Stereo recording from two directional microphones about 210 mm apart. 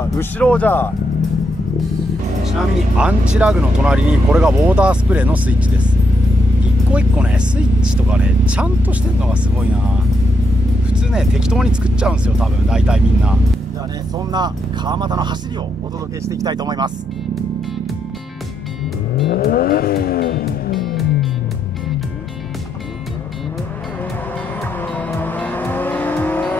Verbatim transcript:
後ろをじゃあ、ちなみにアンチラグの隣にこれがウォータースプレーのスイッチです。一個一個ねスイッチとかねちゃんとしてるのがすごいな。普通ね適当に作っちゃうんですよ多分大体みんな。じゃあねそんな川俣の走りをお届けしていきたいと思います。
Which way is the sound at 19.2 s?
45° left (ahead or behind).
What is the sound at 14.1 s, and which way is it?
Speech, 20° right (ahead or behind).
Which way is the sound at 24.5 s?
10° left (ahead or behind).